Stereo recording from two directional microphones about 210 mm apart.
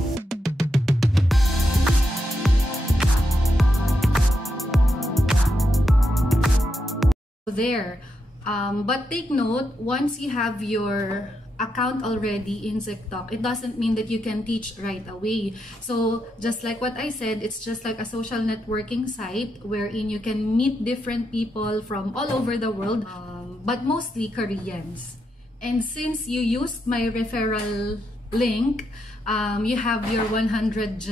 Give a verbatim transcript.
There. Um, but take note, once you have your account already in ZikTok, it doesn't mean that you can teach right away. So just like what I said, it's just like a social networking site wherein you can meet different people from all over the world, um, but mostly Koreans. And since you used my referral link, um, you have your one hundred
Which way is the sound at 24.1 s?
5° left (ahead or behind).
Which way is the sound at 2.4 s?
Centre (ahead or behind).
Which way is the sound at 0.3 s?
Centre (ahead or behind).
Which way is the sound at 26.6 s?
40° left (ahead or behind).